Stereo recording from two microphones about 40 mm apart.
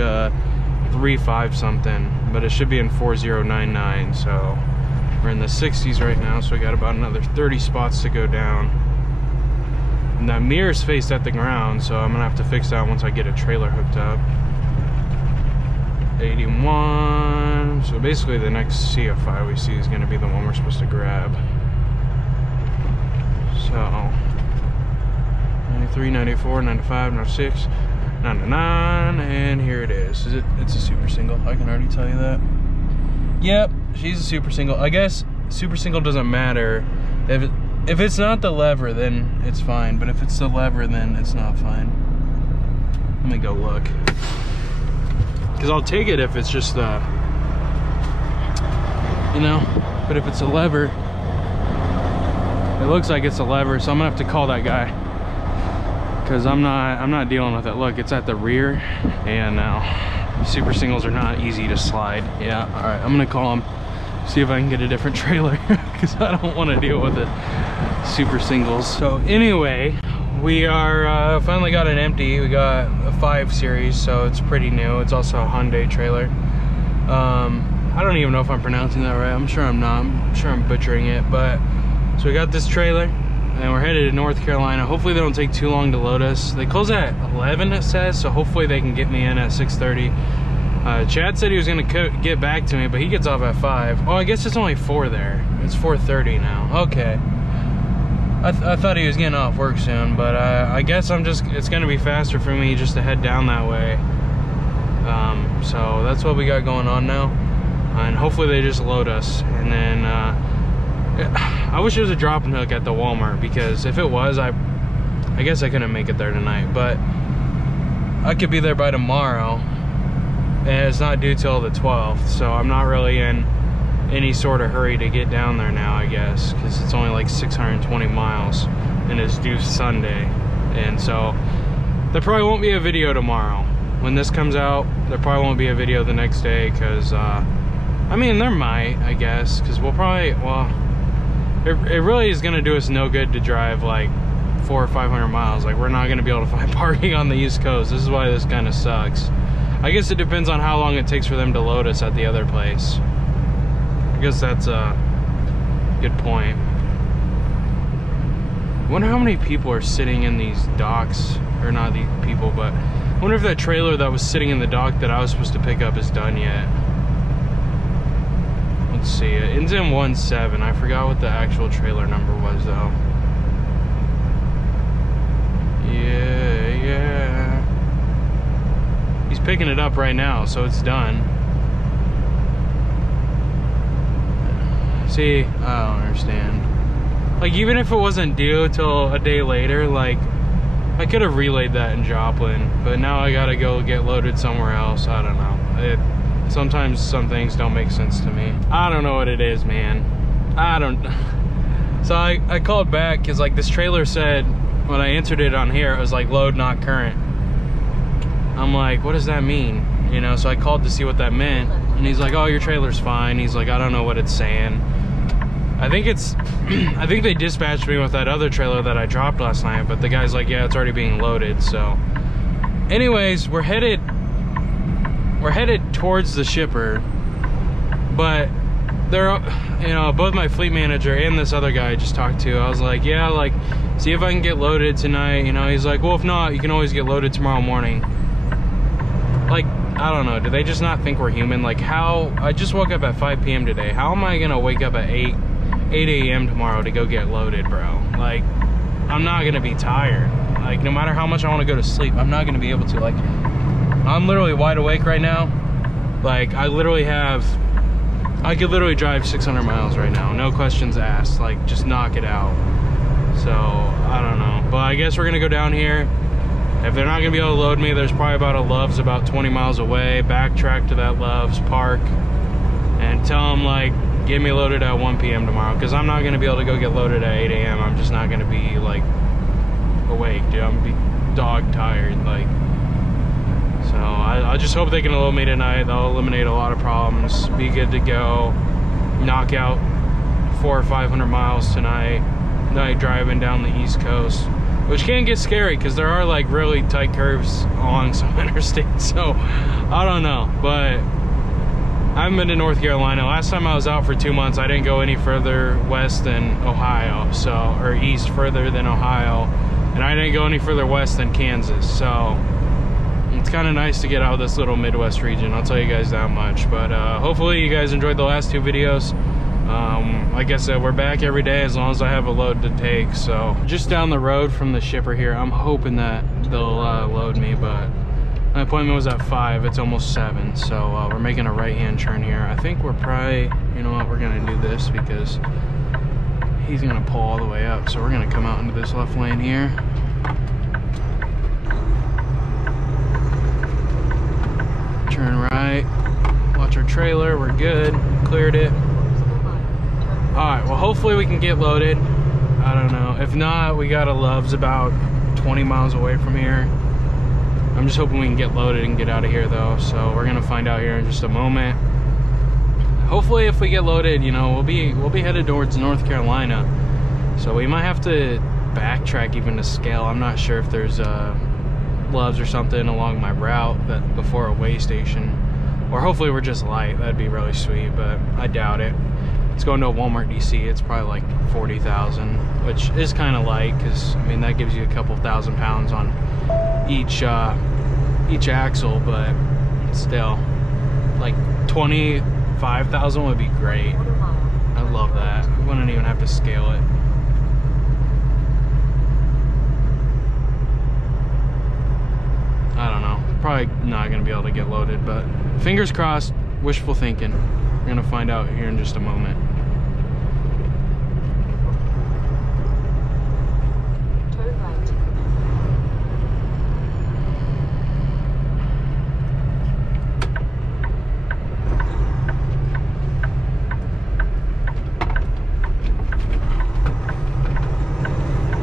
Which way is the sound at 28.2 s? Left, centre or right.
Centre.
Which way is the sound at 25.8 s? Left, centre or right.
Centre.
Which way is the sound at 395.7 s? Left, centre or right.
Centre.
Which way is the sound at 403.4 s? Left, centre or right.
Centre.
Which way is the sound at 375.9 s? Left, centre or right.
Centre.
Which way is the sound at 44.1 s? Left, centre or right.
Left.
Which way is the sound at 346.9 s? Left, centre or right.
Centre.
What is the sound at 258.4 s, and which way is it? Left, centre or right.
Speech, centre.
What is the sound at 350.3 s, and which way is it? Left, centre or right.
Speech, centre.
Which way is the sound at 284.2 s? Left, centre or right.
Centre.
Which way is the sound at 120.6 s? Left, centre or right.
Centre.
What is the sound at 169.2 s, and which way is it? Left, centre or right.
Speech, centre.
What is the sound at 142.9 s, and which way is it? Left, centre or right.
Speech, centre.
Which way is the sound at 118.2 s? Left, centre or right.
Centre.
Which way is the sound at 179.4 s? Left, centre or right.
Centre.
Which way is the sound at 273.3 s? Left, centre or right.
Centre.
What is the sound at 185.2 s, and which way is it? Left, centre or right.
Speech, centre.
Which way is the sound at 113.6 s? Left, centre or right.
Centre.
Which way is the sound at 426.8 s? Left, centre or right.
Centre.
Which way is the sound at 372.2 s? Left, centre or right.
Centre.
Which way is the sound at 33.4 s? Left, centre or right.
Centre.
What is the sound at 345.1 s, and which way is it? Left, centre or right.
Vehicle, centre.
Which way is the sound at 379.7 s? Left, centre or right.
Centre.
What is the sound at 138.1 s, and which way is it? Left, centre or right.
Speech, centre.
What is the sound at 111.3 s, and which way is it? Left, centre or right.
Speech, centre.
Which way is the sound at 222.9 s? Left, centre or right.
Centre.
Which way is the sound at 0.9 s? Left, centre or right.
Centre.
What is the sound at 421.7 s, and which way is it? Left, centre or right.
Vehicle, centre.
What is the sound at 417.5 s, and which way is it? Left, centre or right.
Vehicle, centre.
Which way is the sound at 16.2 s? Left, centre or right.
Centre.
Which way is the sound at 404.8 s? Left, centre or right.
Centre.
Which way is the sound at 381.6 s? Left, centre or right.
Centre.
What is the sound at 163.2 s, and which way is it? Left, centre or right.
Speech, centre.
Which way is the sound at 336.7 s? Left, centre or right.
Centre.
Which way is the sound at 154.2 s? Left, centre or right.
Centre.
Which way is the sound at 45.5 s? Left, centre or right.
Centre.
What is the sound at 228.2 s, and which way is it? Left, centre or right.
Speech, centre.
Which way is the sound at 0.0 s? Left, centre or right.
Centre.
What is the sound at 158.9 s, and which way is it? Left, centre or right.
Speech, centre.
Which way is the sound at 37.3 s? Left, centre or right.
Centre.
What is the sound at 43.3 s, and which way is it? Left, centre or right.
Speech, centre.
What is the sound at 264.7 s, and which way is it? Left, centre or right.
Speech, centre.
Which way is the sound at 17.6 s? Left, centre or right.
Centre.